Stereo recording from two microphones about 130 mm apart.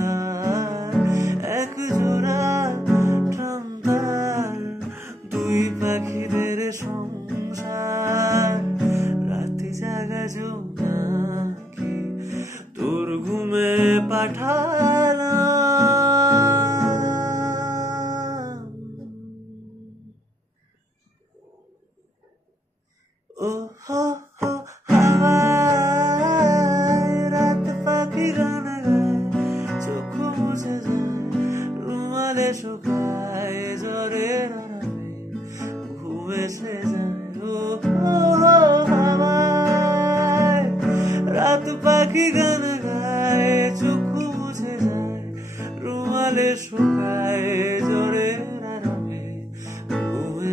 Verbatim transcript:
এক জোড়া ঠান্ডার দুই পাখিদের সংসার, রাতে জাগা জোনাকি তোর ঘুমে পাঠালাম। ও হো হো হাওয়ায় রাত পাখি গান গায়, চোখ মুছে যায় রুমালে শুকায়, জ্বরের আরামে ঘুম এসে যায়। ও হো হো হাওয়ায় রাত পাখি গান গায়, চোখ মুছে যায় রুমালে শুকায়, জ্বরের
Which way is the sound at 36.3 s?
25° right (ahead or behind).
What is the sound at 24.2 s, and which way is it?
Music, 20° right (ahead or behind).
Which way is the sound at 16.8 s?
30° right (ahead or behind).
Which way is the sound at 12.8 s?
15° right (ahead or behind).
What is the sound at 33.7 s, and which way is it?
Music, 30° right (ahead or behind).